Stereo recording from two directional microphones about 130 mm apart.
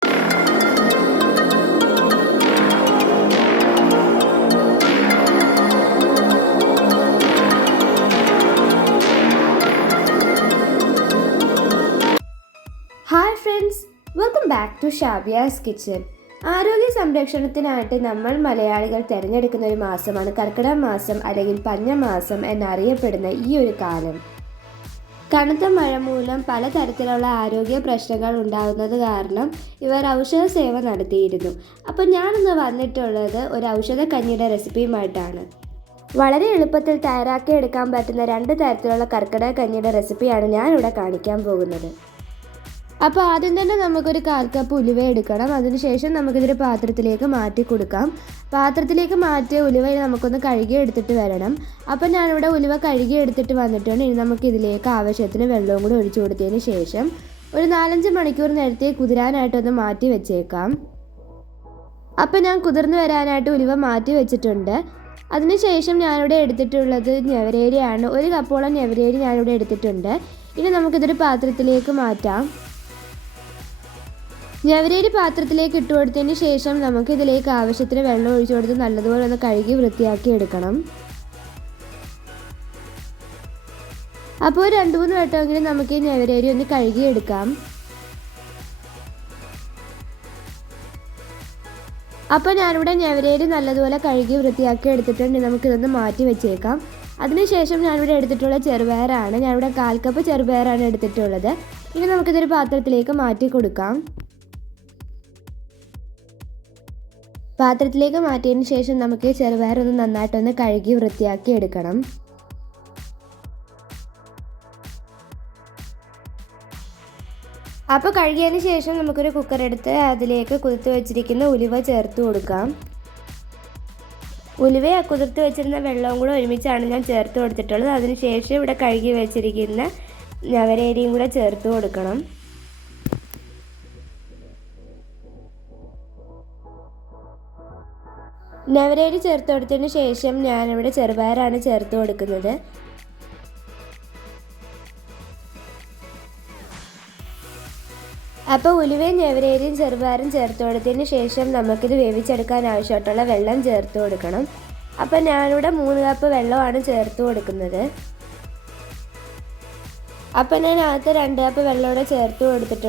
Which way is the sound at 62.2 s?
25° right (ahead or behind).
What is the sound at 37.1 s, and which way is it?
Speech, 15° right (ahead or behind).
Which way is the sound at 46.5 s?
25° right (ahead or behind).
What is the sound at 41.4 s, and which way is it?
Speech, centre (ahead or behind).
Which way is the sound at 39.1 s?
15° right (ahead or behind).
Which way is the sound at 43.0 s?
35° right (ahead or behind).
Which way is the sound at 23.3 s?
25° right (ahead or behind).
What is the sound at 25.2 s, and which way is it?
A woman's voice, 30° right (ahead or behind).